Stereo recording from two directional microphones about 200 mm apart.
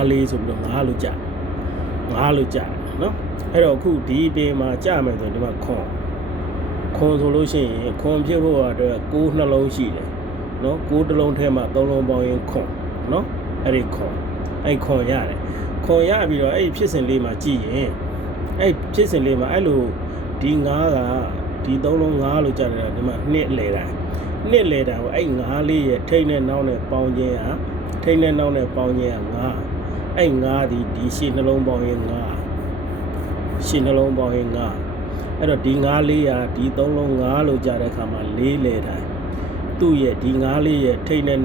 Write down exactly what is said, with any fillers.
လေးဆိုပြီးတော့ငါလို့ကြာငါလို့ကြာနော်အဲ့တော့အခုဒီတင်မှာကြာမယ်ဆိုဒီမှာခွန်ခွန်ဆိုလို့ရှိရင်ခွန်ဖြစ်ဖို့အတွက်ကိုးနှလုံးရှိတယ်နော်ကိုးတစ်လုံးထဲမှာသုံးလုံးပေါင်းရင်ခွန်နော်အဲ့ဒီခွန်အဲ့ခွန်ရတယ်ခွန်ရပြီးတော့အဲ့ဖြစ်စဉ်လေးမှာကြည့်ရင်အဲ့ဖြစ်စဉ်လေးမှာအဲ့လိုဒီငါးကဒီသုံးလုံးငါးလို့ကြာတယ်ဒီမှာနှစ်လေတာနှစ်လေတာကိုအဲ့ငါးလေးရဲ့ထိတ်နဲ့နောက်နဲ့ပေါင်းခြင်းဟာထိတ်နဲ့နောက်နဲ့ပေါင်းခြင်းဟာငါးအဲ့ငါးဒီဒီရှင်းနှလုံးပေါင်းရင်ငါးရှင်းနှလုံးပေါင်းရင်ငါးအဲ့တော့ဒီငါးလေးဟာဒီသုံးလုံးငါးလို့ကြာတဲ့အခါမှာလေးလေတာသူ့ရဲ့ဒီငါးလေးရဲ့ထိတ်နဲ့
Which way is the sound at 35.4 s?
25° right (ahead or behind).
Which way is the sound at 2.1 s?
30° right (ahead or behind).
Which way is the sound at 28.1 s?
25° right (ahead or behind).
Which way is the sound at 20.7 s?
30° right (ahead or behind).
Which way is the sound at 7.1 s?
25° right (ahead or behind).